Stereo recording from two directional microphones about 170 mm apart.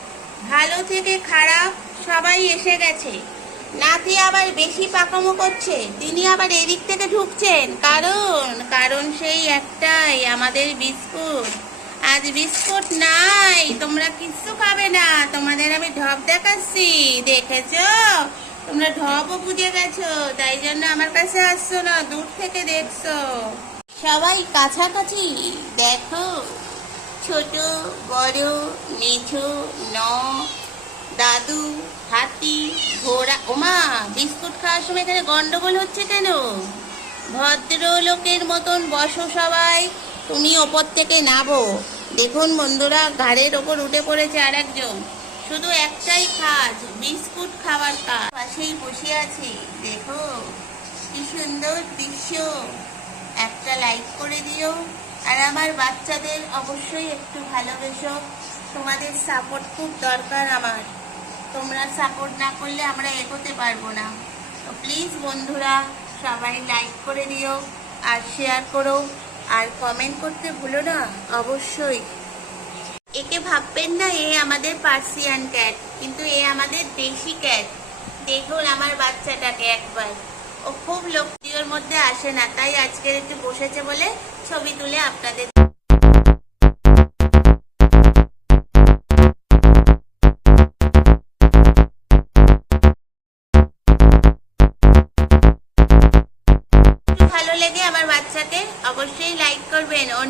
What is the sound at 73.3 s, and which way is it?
A woman's voice, 5° left (ahead or behind).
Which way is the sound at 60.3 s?
15° left (ahead or behind).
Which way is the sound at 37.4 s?
10° left (ahead or behind).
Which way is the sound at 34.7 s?
5° left (ahead or behind).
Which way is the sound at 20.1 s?
Centre (ahead or behind).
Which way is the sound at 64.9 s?
Centre (ahead or behind).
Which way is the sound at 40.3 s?
25° left (ahead or behind).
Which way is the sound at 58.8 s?
10° left (ahead or behind).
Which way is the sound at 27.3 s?
15° left (ahead or behind).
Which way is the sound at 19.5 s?
Centre (ahead or behind).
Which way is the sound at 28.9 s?
5° left (ahead or behind).